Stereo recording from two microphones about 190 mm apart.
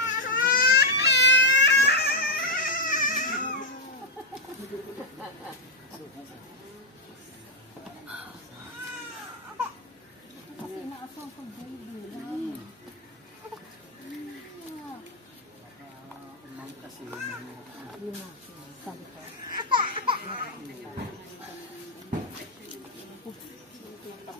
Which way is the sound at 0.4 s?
50° left (ahead or behind).